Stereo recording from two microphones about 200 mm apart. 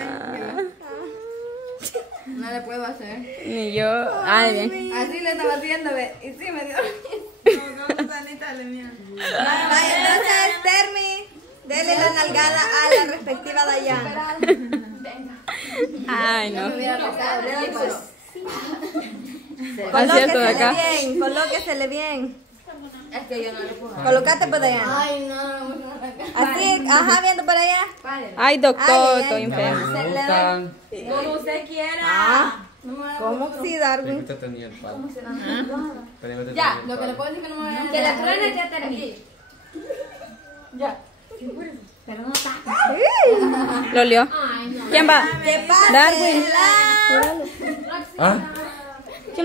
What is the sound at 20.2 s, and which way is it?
Speech, 5° left (ahead or behind).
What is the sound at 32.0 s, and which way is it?
Speech, 20° right (ahead or behind).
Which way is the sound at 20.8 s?
10° right (ahead or behind).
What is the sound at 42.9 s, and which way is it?
A woman's voice, 20° right (ahead or behind).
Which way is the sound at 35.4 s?
70° right (ahead or behind).